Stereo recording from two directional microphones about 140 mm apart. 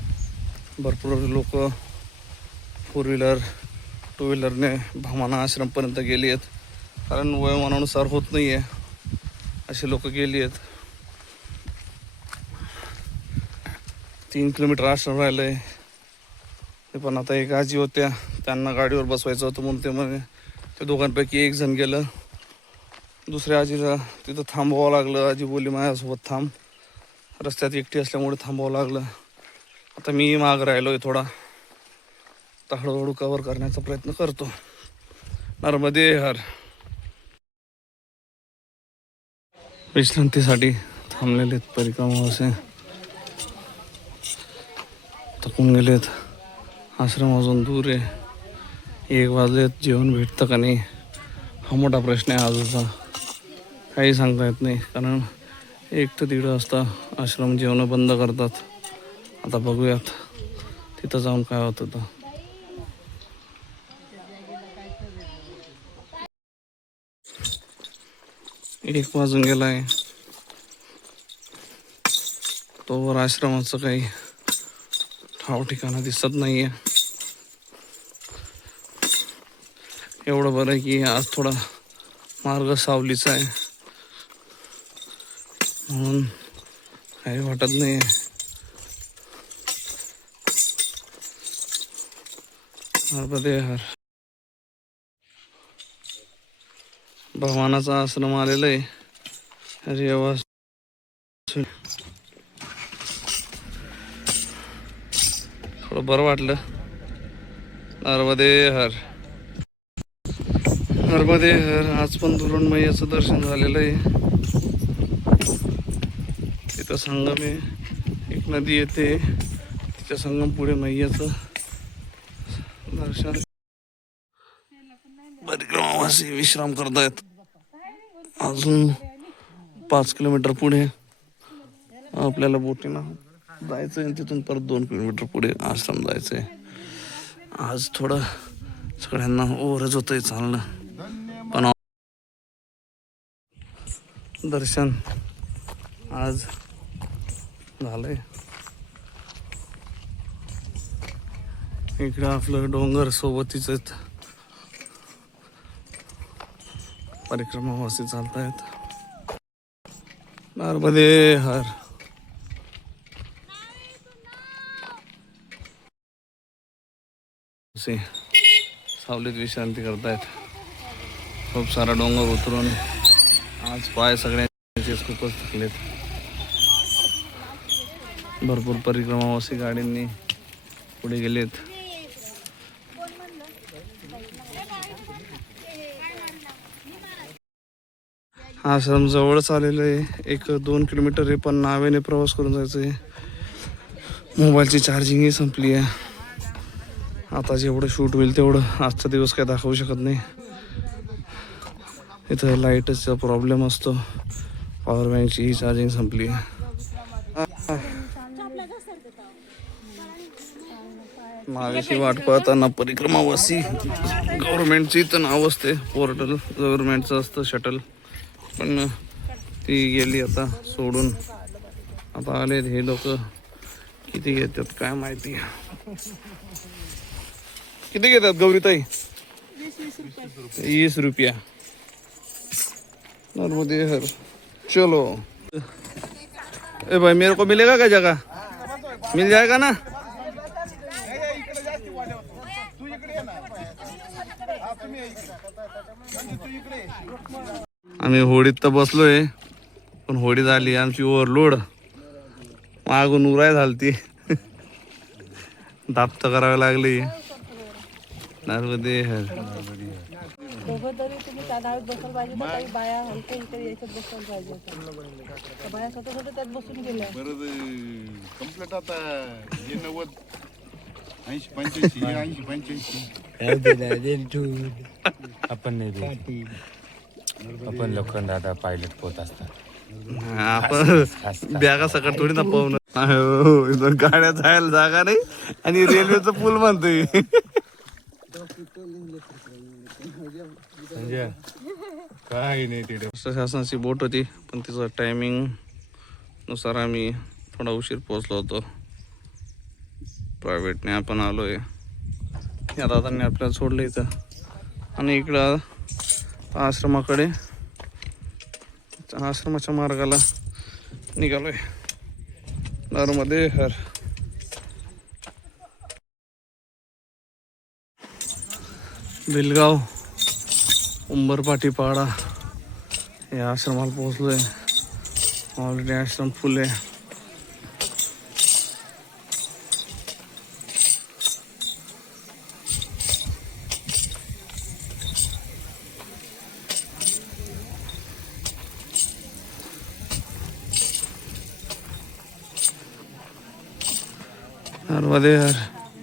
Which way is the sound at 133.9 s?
55° left (ahead or behind).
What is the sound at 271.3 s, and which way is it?
Speech, centre (ahead or behind).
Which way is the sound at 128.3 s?
10° left (ahead or behind).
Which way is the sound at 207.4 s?
15° right (ahead or behind).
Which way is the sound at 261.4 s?
45° left (ahead or behind).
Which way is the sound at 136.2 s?
25° left (ahead or behind).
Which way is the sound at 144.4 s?
20° left (ahead or behind).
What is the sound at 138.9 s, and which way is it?
Speech, centre (ahead or behind).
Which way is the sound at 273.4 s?
75° right (ahead or behind).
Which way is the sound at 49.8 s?
40° left (ahead or behind).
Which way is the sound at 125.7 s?
Centre (ahead or behind).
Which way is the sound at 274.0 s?
55° right (ahead or behind).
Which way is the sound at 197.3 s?
10° left (ahead or behind).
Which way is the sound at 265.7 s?
45° left (ahead or behind).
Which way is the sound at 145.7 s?
15° left (ahead or behind).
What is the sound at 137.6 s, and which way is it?
Speech, 10° left (ahead or behind).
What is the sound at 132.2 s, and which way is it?
Speech, 20° left (ahead or behind).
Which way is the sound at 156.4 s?
5° left (ahead or behind).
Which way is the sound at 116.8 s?
10° right (ahead or behind).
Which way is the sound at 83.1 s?
10° right (ahead or behind).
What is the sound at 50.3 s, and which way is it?
Speech, 20° left (ahead or behind).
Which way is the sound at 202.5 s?
30° left (ahead or behind).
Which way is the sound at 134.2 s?
45° left (ahead or behind).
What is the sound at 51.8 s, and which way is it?
Speech, 5° right (ahead or behind).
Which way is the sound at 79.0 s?
10° right (ahead or behind).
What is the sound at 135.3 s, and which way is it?
Speech, 20° left (ahead or behind).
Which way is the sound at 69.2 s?
5° left (ahead or behind).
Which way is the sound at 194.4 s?
20° left (ahead or behind).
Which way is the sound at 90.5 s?
75° right (ahead or behind).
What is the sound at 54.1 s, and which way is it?
Speech, 15° left (ahead or behind).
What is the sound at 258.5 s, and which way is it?
Speech, 5° left (ahead or behind).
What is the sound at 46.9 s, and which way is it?
Speech, 45° left (ahead or behind).